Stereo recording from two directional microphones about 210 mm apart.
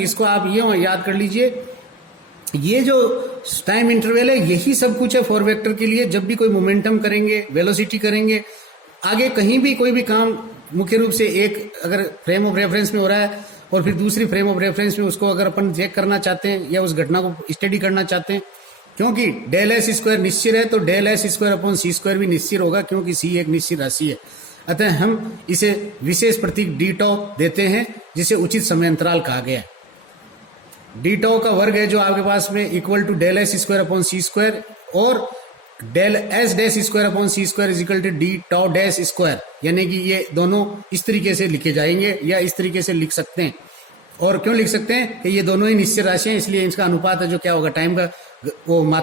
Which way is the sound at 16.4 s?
50° right (ahead or behind).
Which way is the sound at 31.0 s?
50° right (ahead or behind).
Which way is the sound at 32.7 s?
50° right (ahead or behind).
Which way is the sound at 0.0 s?
50° right (ahead or behind).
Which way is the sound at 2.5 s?
50° right (ahead or behind).